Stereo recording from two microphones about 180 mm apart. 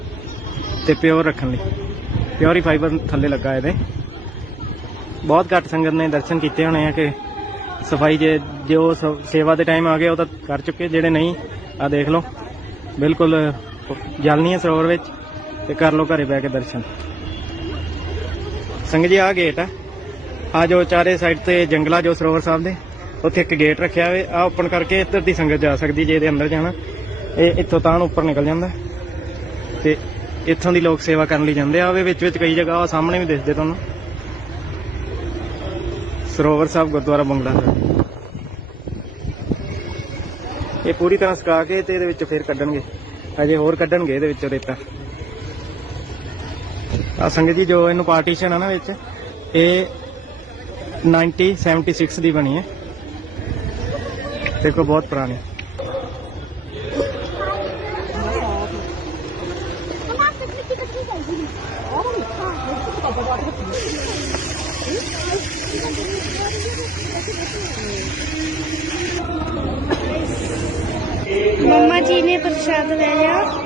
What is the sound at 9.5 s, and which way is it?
A man's voice, centre (ahead or behind).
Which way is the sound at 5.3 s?
Centre (ahead or behind).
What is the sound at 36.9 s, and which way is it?
A man's voice, centre (ahead or behind).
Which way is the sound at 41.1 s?
10° right (ahead or behind).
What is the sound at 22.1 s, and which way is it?
Speech, 15° right (ahead or behind).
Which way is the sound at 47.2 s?
10° right (ahead or behind).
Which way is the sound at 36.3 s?
Centre (ahead or behind).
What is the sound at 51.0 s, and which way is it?
Speech, 35° right (ahead or behind).